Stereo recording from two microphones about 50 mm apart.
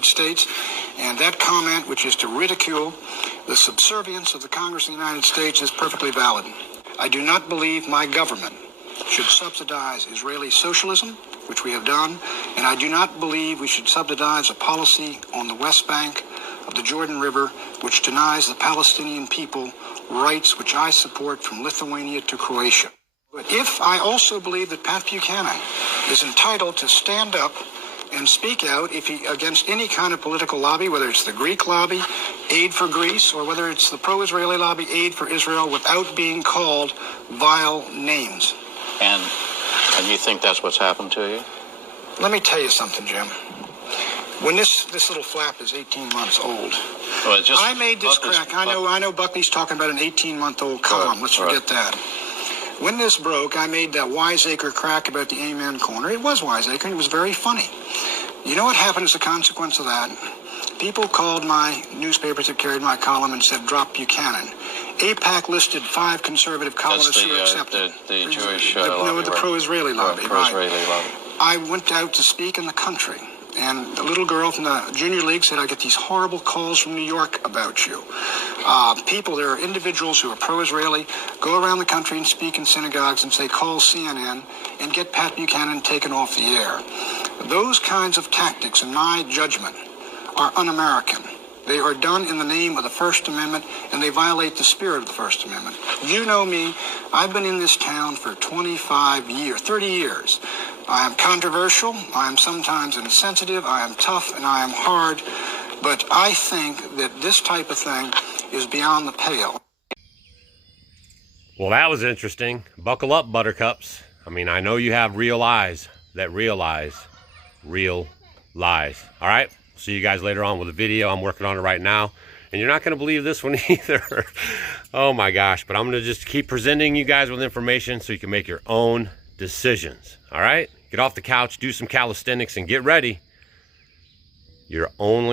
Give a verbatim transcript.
States, and that comment, which is to ridicule the subservience of the Congress of the United States, is perfectly valid. I do not believe my government should subsidize Israeli socialism, which we have done, and I do not believe we should subsidize a policy on the West Bank of the Jordan River which denies the Palestinian people rights which I support from Lithuania to Croatia. But if I also believe that Pat Buchanan is entitled to stand up and speak out if he against any kind of political lobby, whether it's the Greek lobby, Aid for Greece, or whether it's the pro-Israeli lobby, Aid for Israel, without being called vile names. And, and you think that's what's happened to you? Let me tell you something, Jim. When this, this little flap is eighteen months old, well, just I made this Buckley's, crack. I know, I know Buckley's talking about an eighteen-month-old calm. Let's forget right. that. When this broke, I made that Wiseacre crack about the Amen corner. It was Wiseacre, and it was very funny. You know what happened as a consequence of that? People called my newspapers that carried my column and said, drop Buchanan. AIPAC listed five conservative columnists who accepted. Uh, the, the Jewish uh, the, lobby, no, the right. pro-Israeli lobby. Oh, pro-Israeli right. lobby. I went out to speak in the country, and the little girl from the junior league said, I get these horrible calls from New York about you. Uh, people, there are individuals who are pro-Israeli, go around the country and speak in synagogues and say, call C N N and get Pat Buchanan taken off the air. Those kinds of tactics, in my judgment, are un-American. They are done in the name of the First Amendment, and they violate the spirit of the First Amendment. You know me. I've been in this town for twenty-five years, thirty years. I am controversial. I am sometimes insensitive. I am tough, and I am hard. But I think that this type of thing is beyond the pale. Well, that was interesting. Buckle up, buttercups. I mean, I know you have real eyes that realize real lies. All right? See you guys later on with a video. I'm working on it right now. And you're not going to believe this one either. Oh my gosh. But I'm going to just keep presenting you guys with information so you can make your own decisions. All right? Get off the couch, do some calisthenics, and get ready. You're only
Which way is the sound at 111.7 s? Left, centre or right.
Centre.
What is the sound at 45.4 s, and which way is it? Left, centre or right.
Speech, left.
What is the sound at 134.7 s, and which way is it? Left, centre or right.
Speech, centre.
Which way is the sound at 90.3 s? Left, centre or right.
Left.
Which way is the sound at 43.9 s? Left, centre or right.
Left.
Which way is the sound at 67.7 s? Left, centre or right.
Left.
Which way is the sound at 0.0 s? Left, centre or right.
Left.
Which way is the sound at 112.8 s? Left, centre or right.
Centre.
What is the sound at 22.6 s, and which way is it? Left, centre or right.
Speech, left.